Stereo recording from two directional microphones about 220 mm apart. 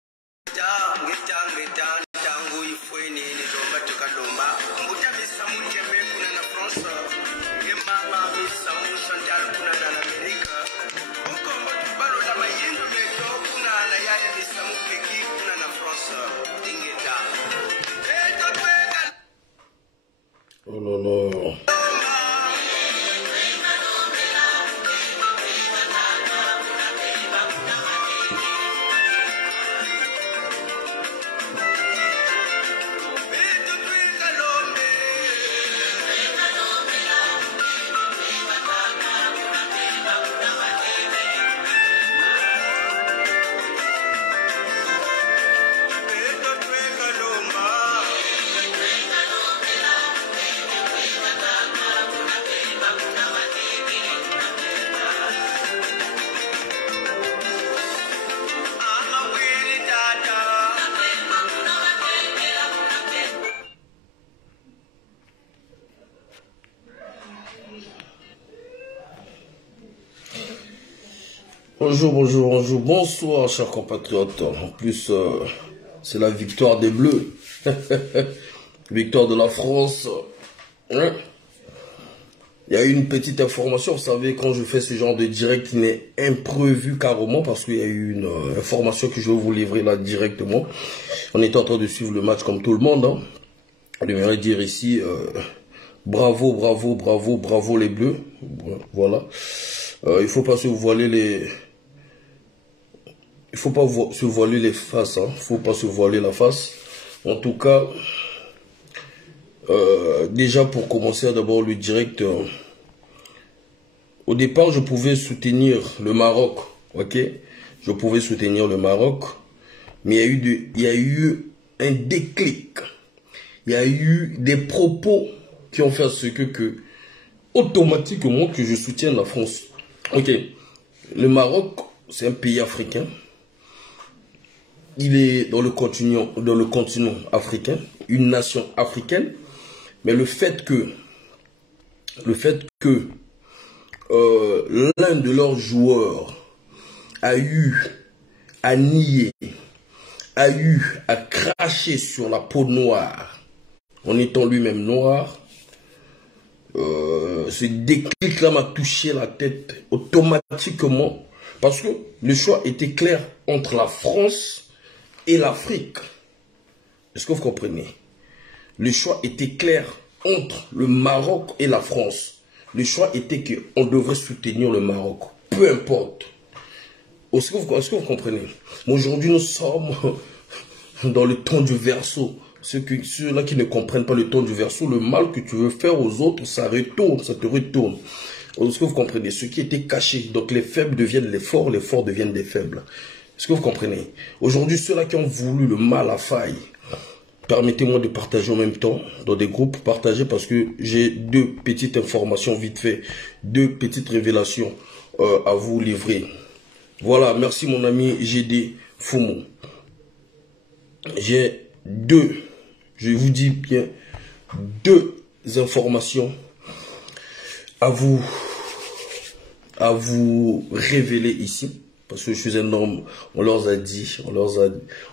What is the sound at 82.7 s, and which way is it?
Speech, 15° right (ahead or behind).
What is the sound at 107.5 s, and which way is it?
Speech, 15° right (ahead or behind).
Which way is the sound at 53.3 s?
35° left (ahead or behind).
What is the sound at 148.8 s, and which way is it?
Speech, 15° right (ahead or behind).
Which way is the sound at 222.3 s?
15° right (ahead or behind).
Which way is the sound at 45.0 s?
40° left (ahead or behind).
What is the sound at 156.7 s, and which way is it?
Speech, 15° right (ahead or behind).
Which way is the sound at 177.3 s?
15° right (ahead or behind).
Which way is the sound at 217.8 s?
15° right (ahead or behind).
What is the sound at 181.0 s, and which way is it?
Speech, 15° right (ahead or behind).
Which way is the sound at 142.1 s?
15° right (ahead or behind).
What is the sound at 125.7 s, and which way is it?
Speech, 20° right (ahead or behind).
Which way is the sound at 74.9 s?
15° right (ahead or behind).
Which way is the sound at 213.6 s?
15° right (ahead or behind).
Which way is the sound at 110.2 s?
15° right (ahead or behind).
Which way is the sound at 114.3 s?
15° right (ahead or behind).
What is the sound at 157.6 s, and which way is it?
A man's voice, 15° right (ahead or behind).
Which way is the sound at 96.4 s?
15° right (ahead or behind).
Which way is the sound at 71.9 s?
15° right (ahead or behind).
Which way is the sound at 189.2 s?
15° right (ahead or behind).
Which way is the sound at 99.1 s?
15° right (ahead or behind).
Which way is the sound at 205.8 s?
15° right (ahead or behind).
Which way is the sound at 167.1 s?
15° right (ahead or behind).